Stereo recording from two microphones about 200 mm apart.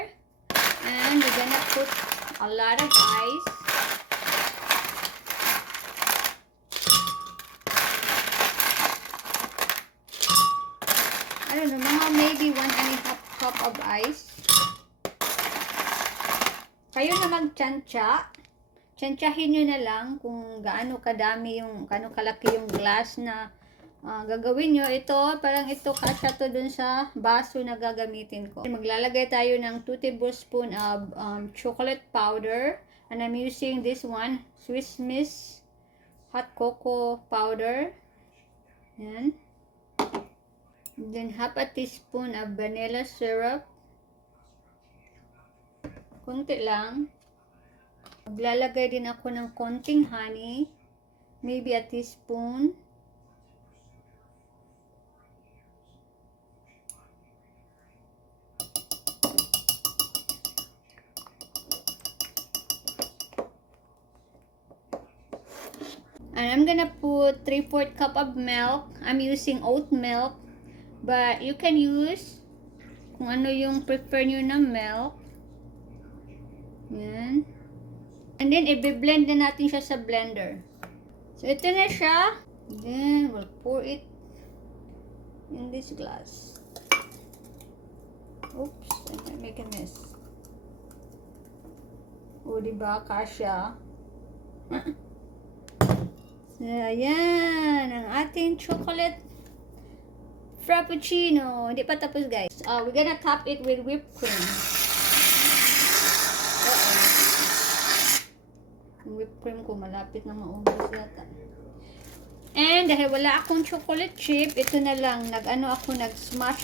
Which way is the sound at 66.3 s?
30° right (ahead or behind).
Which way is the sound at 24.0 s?
40° right (ahead or behind).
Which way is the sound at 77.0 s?
45° right (ahead or behind).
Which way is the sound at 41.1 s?
35° right (ahead or behind).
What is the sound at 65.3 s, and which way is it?
Filing, 5° left (ahead or behind).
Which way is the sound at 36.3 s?
35° right (ahead or behind).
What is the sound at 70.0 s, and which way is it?
A woman's voice, 40° right (ahead or behind).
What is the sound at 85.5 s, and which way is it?
Speech, 30° right (ahead or behind).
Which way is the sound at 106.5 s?
15° right (ahead or behind).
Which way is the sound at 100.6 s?
35° right (ahead or behind).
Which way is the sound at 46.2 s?
35° right (ahead or behind).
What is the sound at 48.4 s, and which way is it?
Speech, 30° right (ahead or behind).